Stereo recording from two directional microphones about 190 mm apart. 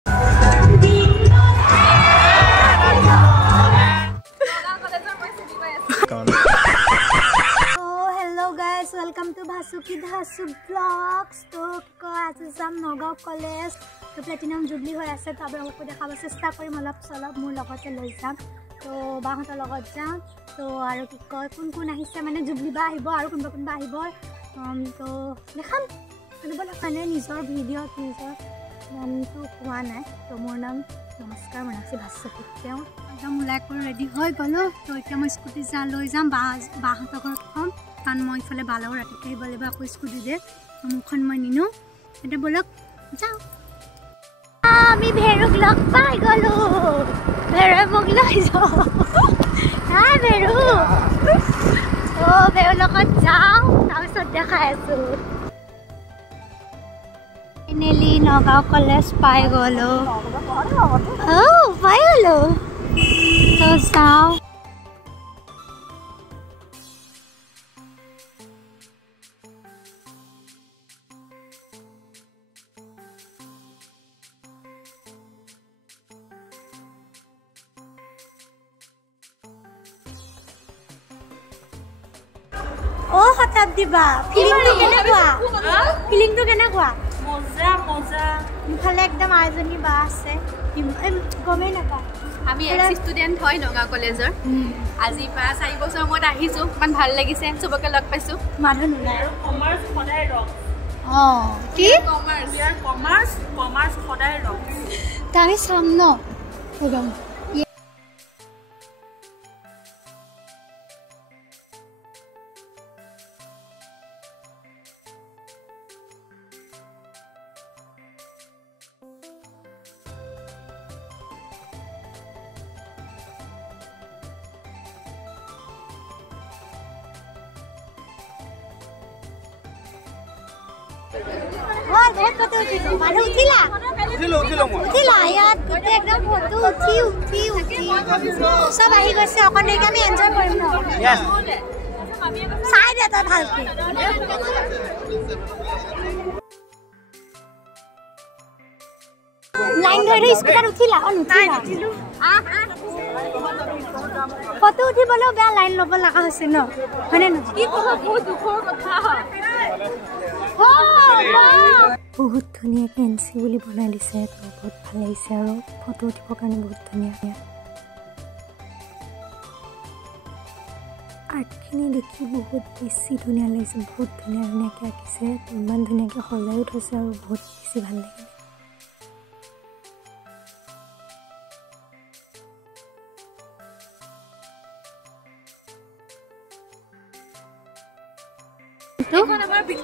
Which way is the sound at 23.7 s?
Centre (ahead or behind).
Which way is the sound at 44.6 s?
5° right (ahead or behind).